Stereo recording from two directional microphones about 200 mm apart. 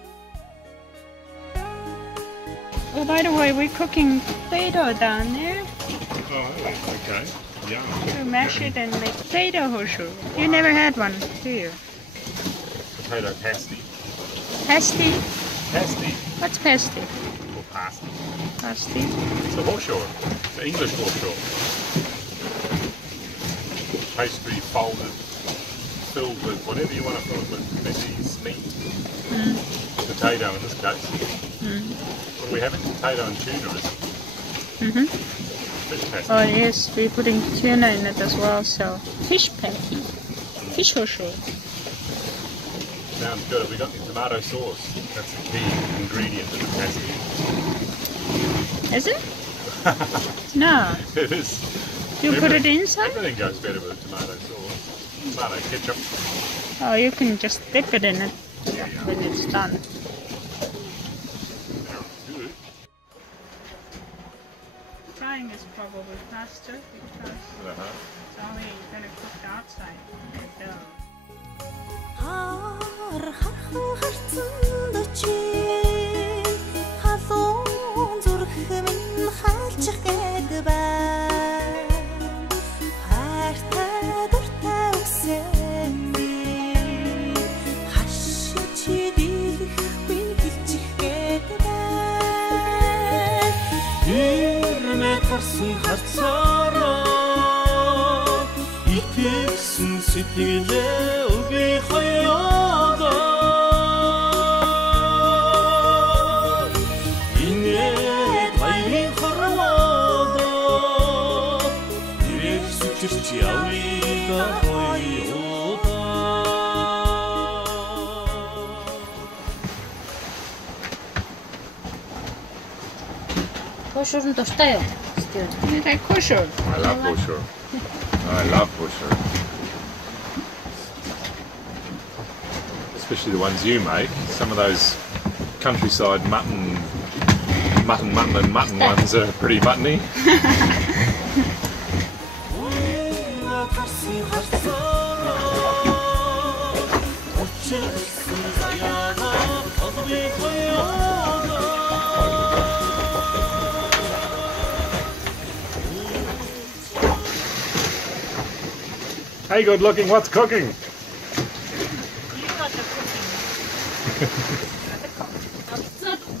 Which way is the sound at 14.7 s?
15° right (ahead or behind).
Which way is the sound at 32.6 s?
Centre (ahead or behind).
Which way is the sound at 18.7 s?
20° right (ahead or behind).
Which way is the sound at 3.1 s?
Centre (ahead or behind).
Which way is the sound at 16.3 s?
20° right (ahead or behind).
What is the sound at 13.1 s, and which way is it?
Speech, 5° right (ahead or behind).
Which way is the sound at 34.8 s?
20° right (ahead or behind).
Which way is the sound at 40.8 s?
25° right (ahead or behind).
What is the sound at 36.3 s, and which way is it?
Speech, 15° right (ahead or behind).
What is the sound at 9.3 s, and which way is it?
Speech, 5° right (ahead or behind).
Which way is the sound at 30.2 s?
Centre (ahead or behind).